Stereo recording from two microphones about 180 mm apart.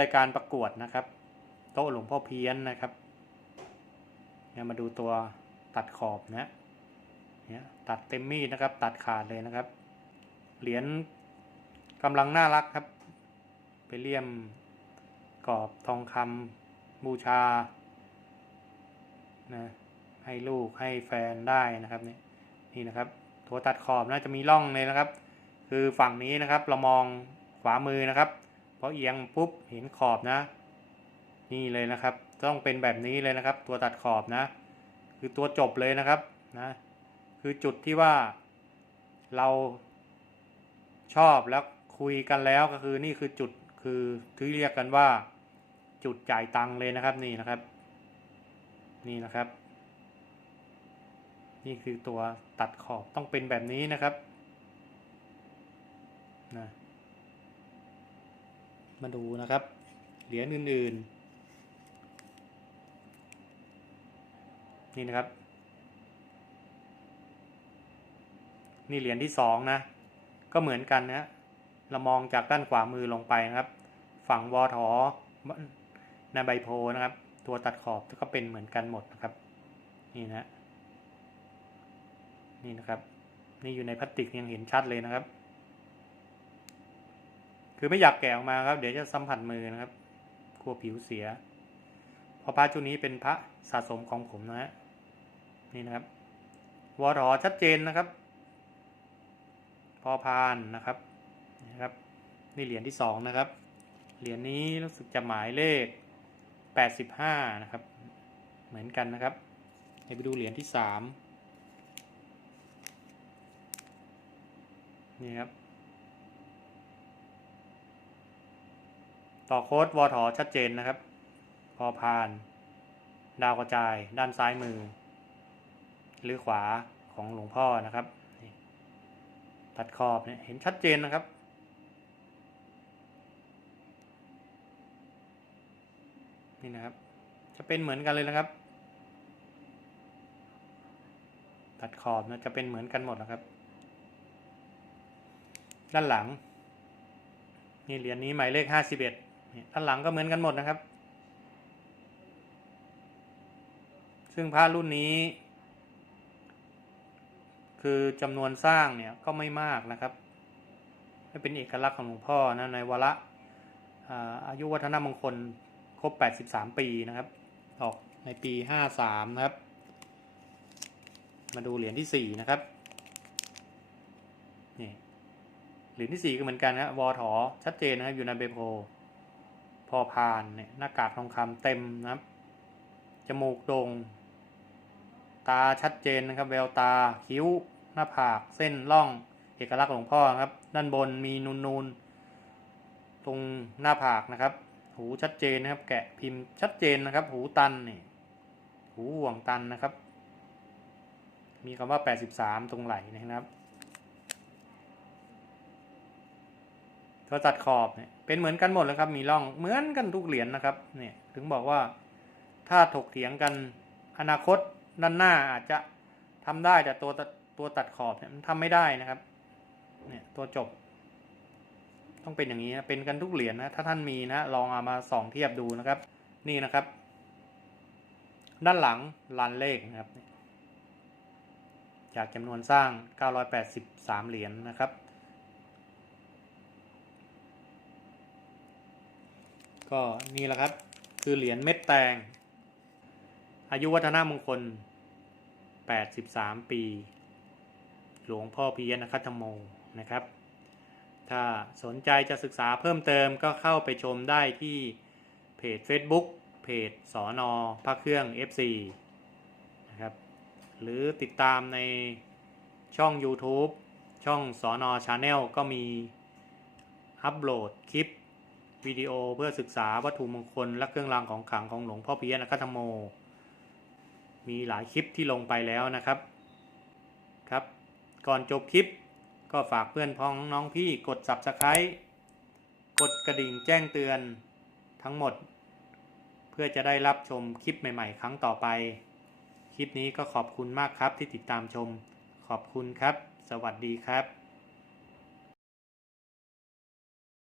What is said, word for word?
รายการประกวดนะครับโต๊ะหลวงพ่อเพี้ยนนะครับเนี่ยมาดูตัวตัดขอบนะเนี่ยตัดเต็มมีดนะครับตัดขาดเลยนะครับเหรียญกำลังน่ารักครับไปเลี่ยมกรอบทองคำบูชานะให้ลูกให้แฟนได้นะครับนี่นี่นะครับตัวตัดขอบน่าจะมีร่องเลยนะครับคือฝั่งนี้นะครับเรามองขวามือนะครับพอเอียงปุ๊บเห็นขอบนะนี่เลยนะครับต้องเป็นแบบนี้เลยนะครับตัวตัดขอบนะคือตัวจบเลยนะครับนะคือจุดที่ว่าเราชอบแล้วคุยกันแล้วก็คือนี่คือจุดคือที่เรียกกันว่าจุดจ่ายตังค์เลยนะครับนี่นะครับนี่นะครับนี่คือตัวตัดขอบต้องเป็นแบบนี้นะครับนะมาดูนะครับเหรียญอื่นๆนี่นะครับนี่เหรียญที่สองนะก็เหมือนกันนะเรามองจากด้านขวามือลงไปนะครับฝั่งวอถอในใบโพนะครับตัวตัดขอบก็เป็นเหมือนกันหมดนะครับนี่นะนี่นะครับนี่อยู่ในพลาสติกยังเห็นชัดเลยนะครับคือไม่อยากแกะออกมาครับเดี๋ยวจะสัมผัสมือนะครับกลัวผิวเสียเพราะพระชุดนี้เป็นพระสะสมของผมนะฮะนี่นะครับวอถอชัดเจนนะครับพอพานนะครับนะครับนี่เหรียญที่สองนะครับเหรียญนี้รู้สึกจะหมายเลขแปดสิบห้านะครับเหมือนกันนะครับให้ไปดูเหรียญที่สามนี่ครับต่อโค้ดวอถอชัดเจนนะครับพอพานดาวกระจายด้านซ้ายมือหรือขวาของหลวงพ่อนะครับตัดขอบเนี่ยเห็นชัดเจนนะครับนี่นะครับจะเป็นเหมือนกันเลยนะครับตัดขอบนะจะเป็นเหมือนกันหมดนะครับด้านหลังนี่เหรียญนี้หมายเลขห้าสิบเอ็ดด้านหลังก็เหมือนกันหมดนะครับซึ่งพระรุ่นนี้คือจำนวนสร้างเนี่ยก็ไม่มากนะครับไม่เป็นเอกลักษณ์ของหลวงพ่อนะในวาระอายุวัฒนมงคลครบแปดสิบสามปีนะครับออกในปีห้าสามนะครับมาดูเหรียญที่สี่นะครับนี่เหรียญที่สี่ก็เหมือนกันนะวอถอชัดเจนนะครับอยู่ในเบโพพอพานเนี่ยหน้ากากทองคำเต็มนะครับจมูกโด่งตาชัดเจนนะครับแววตาคิ้วหน้าผากเส้นร่องเอกลักษณ์ของหลวงพ่อครับด้านบนมีนูนๆตรงหน้าผากนะครับหูชัดเจนนะครับแกะพิมพ์ชัดเจนนะครับหูตันนี่หูห่วงตันนะครับมีคำว่าแปดสิบสามตรงไหล่นะครับตัวตัดขอบเนี่ยเป็นเหมือนกันหมดเลยครับมีร่องเหมือนกันทุกเหรียญ นะครับเนี่ยถึงบอกว่าถ้าถกเถียงกันอนาคตด้านหน้าอาจจะทำได้แต่ตัวตัวตัดขอบเนี่ยมันทำไม่ได้นะครับเนี่ยตัวจบต้องเป็นอย่างนี้นะเป็นกันทุกเหรียญ นะถ้าท่านมีนะลองเอามาส่องเทียบดูนะครับนี่นะครับด้านหลังลานเลขนะครับจากจำนวนสร้างเก้าร้อยแปดสิบสามเหรียญ นะครับก็นี่แหละครับคือเหรียญเม็ดแตงอายุวัฒนมงคลแปดสิบสามปีหลวงพ่อเพี้ยนคัตโมนะครับถ้าสนใจจะศึกษาเพิ่มเติมก็เข้าไปชมได้ที่เพจ Facebook เพจสน.พระเครื่อง เอฟ ซี นะครับหรือติดตามในช่อง YouTube ช่องสน. Channel ก็มีอัปโหลดคลิปวิดีโอเพื่อศึกษาวัตถุมงคลและเครื่องรางของขลังของหลวงพ่อเพี้ยนคัตโมมีหลายคลิปที่ลงไปแล้วนะครับครับก่อนจบคลิปก็ฝากเพื่อนพ้องน้องพี่กด ซับสไครบ์ กดกระดิ่งแจ้งเตือนทั้งหมดเพื่อจะได้รับชมคลิปใหม่ๆครั้งต่อไปคลิปนี้ก็ขอบคุณมากครับที่ติดตามชมขอบคุณครับสวัสดีครับ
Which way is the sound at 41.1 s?
10° left (ahead or behind).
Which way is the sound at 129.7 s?
10° left (ahead or behind).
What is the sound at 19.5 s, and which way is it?
Speech, 10° left (ahead or behind).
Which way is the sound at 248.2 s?
10° left (ahead or behind).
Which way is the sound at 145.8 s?
15° left (ahead or behind).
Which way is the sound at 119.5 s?
10° left (ahead or behind).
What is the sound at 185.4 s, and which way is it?
Speech, 10° left (ahead or behind).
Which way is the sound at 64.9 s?
10° left (ahead or behind).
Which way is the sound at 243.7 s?
10° left (ahead or behind).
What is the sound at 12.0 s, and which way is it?
Speech, 10° left (ahead or behind).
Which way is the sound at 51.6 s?
10° left (ahead or behind).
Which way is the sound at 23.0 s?
10° left (ahead or behind).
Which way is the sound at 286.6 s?
15° left (ahead or behind).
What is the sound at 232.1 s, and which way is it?
Speech, 10° left (ahead or behind).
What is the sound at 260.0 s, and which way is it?
A man's voice, 10° left (ahead or behind).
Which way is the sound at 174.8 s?
10° left (ahead or behind).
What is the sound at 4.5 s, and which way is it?
Speech, 10° left (ahead or behind).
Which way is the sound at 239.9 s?
25° left (ahead or behind).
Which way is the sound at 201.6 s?
10° left (ahead or behind).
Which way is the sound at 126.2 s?
10° left (ahead or behind).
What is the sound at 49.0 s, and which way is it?
Speech, 10° left (ahead or behind).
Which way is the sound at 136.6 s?
10° left (ahead or behind).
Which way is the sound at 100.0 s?
10° left (ahead or behind).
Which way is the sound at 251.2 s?
10° left (ahead or behind).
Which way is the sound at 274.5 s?
10° left (ahead or behind).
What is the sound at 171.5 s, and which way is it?
Speech, 20° left (ahead or behind).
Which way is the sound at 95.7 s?
10° left (ahead or behind).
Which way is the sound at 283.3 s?
15° left (ahead or behind).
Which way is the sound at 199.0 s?
10° left (ahead or behind).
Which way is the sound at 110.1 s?
30° left (ahead or behind).